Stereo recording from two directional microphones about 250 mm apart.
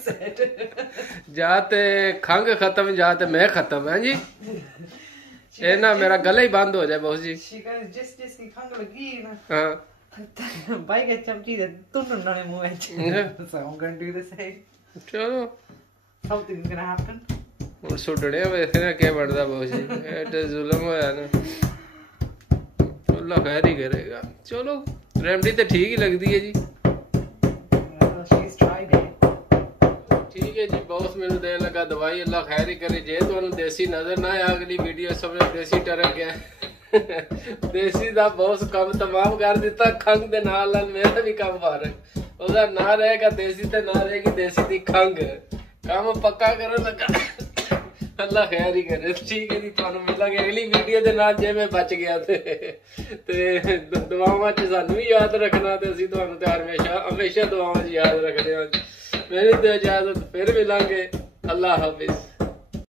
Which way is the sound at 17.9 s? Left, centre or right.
Centre.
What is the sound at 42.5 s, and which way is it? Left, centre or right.
Speech, centre.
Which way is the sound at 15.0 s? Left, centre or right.
Centre.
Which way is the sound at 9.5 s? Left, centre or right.
Centre.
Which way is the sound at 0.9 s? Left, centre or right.
Centre.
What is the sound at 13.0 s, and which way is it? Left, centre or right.
Speech, centre.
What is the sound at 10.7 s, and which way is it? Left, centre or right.
Speech, centre.